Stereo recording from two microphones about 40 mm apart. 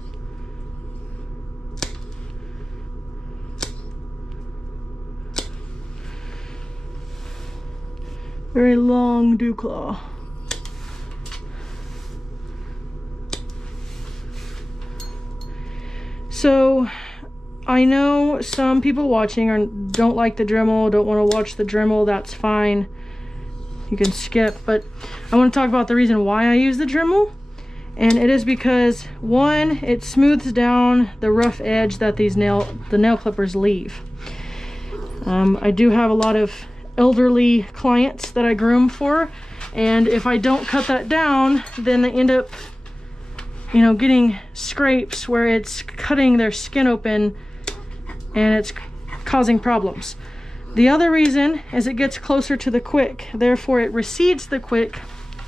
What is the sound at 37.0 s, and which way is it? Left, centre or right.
Speech, centre.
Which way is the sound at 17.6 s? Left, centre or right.
Centre.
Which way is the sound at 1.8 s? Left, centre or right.
Centre.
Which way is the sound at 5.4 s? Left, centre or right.
Centre.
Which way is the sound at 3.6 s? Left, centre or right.
Centre.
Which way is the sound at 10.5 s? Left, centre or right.
Centre.